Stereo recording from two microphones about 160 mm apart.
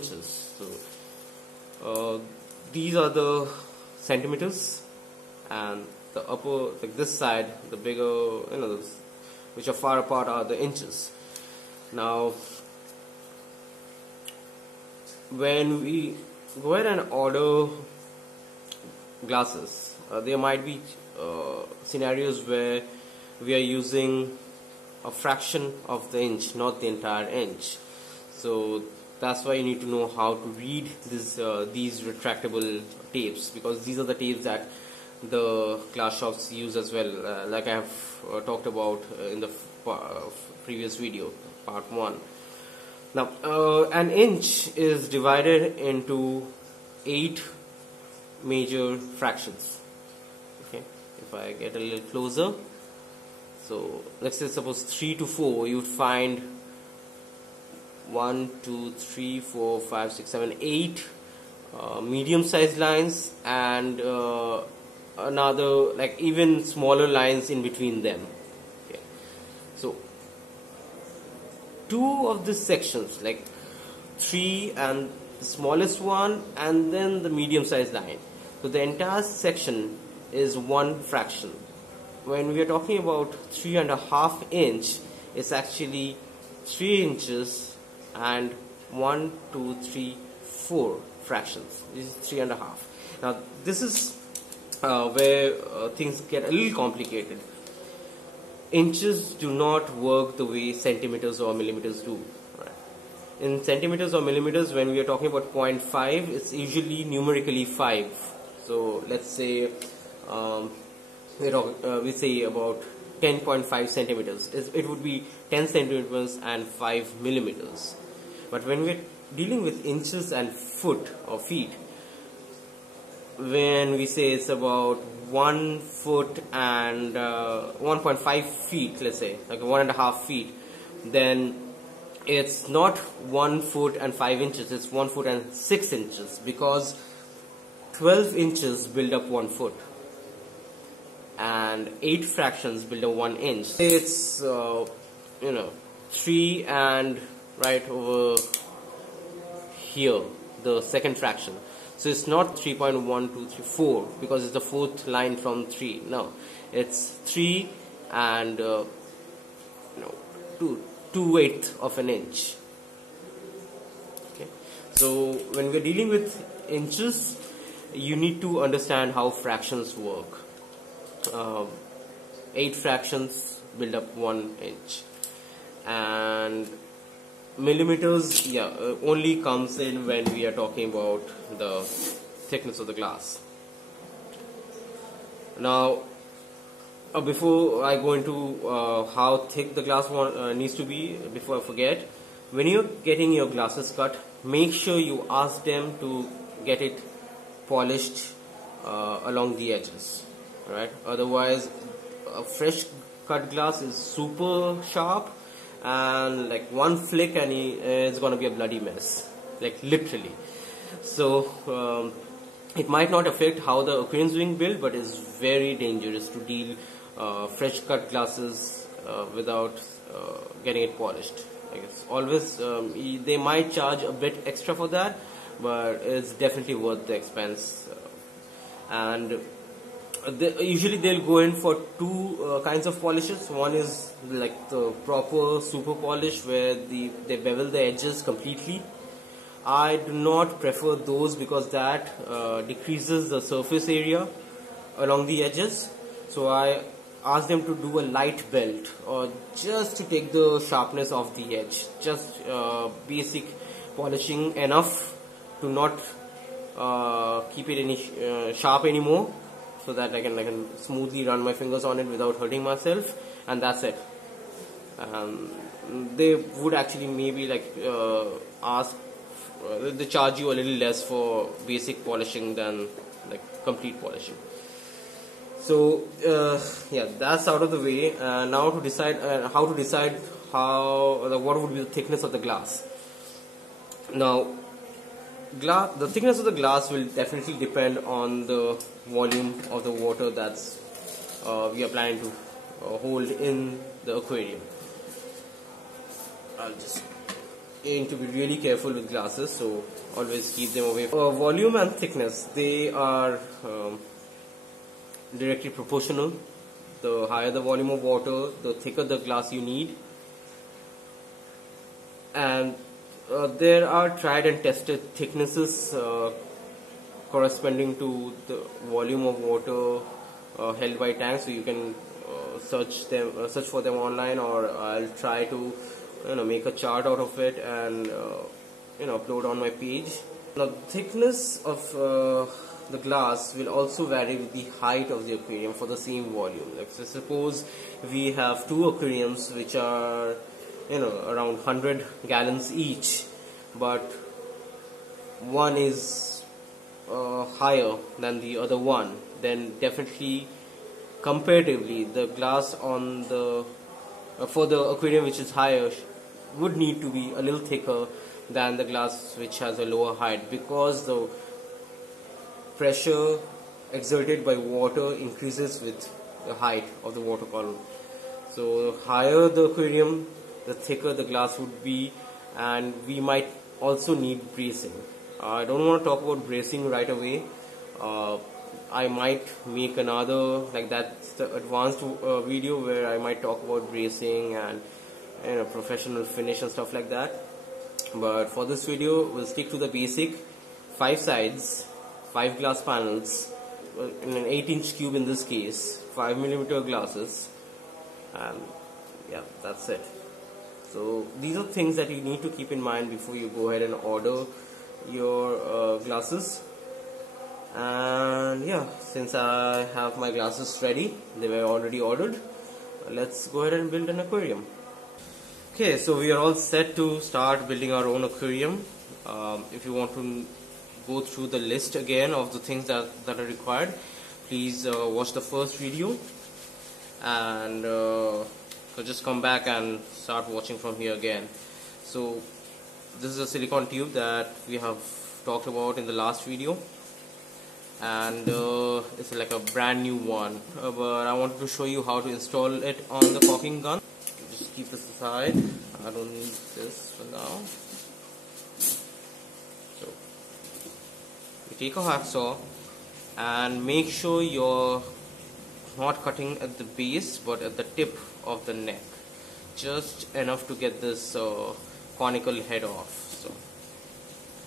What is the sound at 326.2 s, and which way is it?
A man's voice, 15° right (ahead or behind).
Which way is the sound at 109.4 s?
25° right (ahead or behind).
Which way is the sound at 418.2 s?
5° right (ahead or behind).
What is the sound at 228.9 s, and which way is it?
A man's voice, 10° right (ahead or behind).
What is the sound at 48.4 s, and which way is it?
A man's voice, 10° right (ahead or behind).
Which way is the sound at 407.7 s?
15° right (ahead or behind).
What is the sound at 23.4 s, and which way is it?
Mantra, 5° right (ahead or behind).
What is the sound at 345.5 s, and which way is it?
A man's voice, 15° right (ahead or behind).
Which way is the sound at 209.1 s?
10° right (ahead or behind).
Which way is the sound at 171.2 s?
10° right (ahead or behind).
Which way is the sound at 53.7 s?
5° right (ahead or behind).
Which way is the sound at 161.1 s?
10° right (ahead or behind).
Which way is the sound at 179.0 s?
Centre (ahead or behind).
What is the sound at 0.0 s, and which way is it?
Music, 10° right (ahead or behind).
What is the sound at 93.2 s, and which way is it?
A man's voice, centre (ahead or behind).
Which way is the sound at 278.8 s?
10° right (ahead or behind).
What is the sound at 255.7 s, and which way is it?
A man's voice, 10° right (ahead or behind).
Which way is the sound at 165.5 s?
15° right (ahead or behind).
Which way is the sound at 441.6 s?
Centre (ahead or behind).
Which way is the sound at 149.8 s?
10° right (ahead or behind).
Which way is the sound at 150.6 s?
10° right (ahead or behind).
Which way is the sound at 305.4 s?
10° right (ahead or behind).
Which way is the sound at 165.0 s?
Centre (ahead or behind).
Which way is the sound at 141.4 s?
15° right (ahead or behind).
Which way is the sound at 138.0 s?
15° right (ahead or behind).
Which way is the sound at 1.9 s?
10° right (ahead or behind).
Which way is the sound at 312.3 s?
10° right (ahead or behind).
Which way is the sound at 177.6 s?
10° right (ahead or behind).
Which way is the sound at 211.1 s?
10° right (ahead or behind).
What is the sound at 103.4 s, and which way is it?
A man's voice, 10° right (ahead or behind).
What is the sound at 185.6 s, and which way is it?
Speech, 5° right (ahead or behind).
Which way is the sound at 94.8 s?
10° right (ahead or behind).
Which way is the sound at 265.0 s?
10° right (ahead or behind).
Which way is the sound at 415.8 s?
15° right (ahead or behind).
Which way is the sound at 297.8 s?
20° right (ahead or behind).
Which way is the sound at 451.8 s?
5° left (ahead or behind).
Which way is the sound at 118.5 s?
10° right (ahead or behind).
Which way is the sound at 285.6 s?
5° right (ahead or behind).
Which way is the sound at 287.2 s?
15° right (ahead or behind).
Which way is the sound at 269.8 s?
Centre (ahead or behind).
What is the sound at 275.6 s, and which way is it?
A man's voice, 15° right (ahead or behind).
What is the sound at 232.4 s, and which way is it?
A man's voice, 15° right (ahead or behind).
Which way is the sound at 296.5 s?
20° right (ahead or behind).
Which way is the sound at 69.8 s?
10° right (ahead or behind).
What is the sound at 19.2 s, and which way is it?
Speech, 5° right (ahead or behind).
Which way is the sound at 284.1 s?
5° right (ahead or behind).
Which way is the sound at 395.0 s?
15° right (ahead or behind).